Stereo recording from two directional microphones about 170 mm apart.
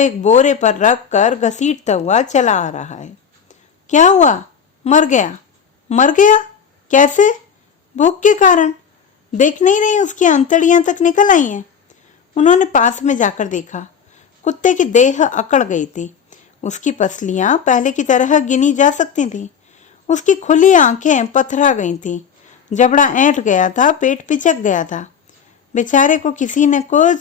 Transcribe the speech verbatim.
एक बोरे पर रख कर घसीटता हुआ चला आ रहा है। क्या हुआ? मर गया। मर गया? कैसे? भूख के कारण। देख नहीं रही उसकी अंतड़ियां तक निकल आई हैं। उन्होंने पास में जाकर देखा। कुत्ते की देह अकड़ गई थी। उसकी पसलियां पहले की तरह गिनी जा सकती थीं। उसकी खुली आंखें पथरा गई थीं। जबड़ा ऐंठ गया था, पेट पिचक गया था। बेचारे को किसी ने कुछ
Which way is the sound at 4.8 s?
45° left (ahead or behind).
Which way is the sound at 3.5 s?
45° left (ahead or behind).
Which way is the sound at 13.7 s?
50° left (ahead or behind).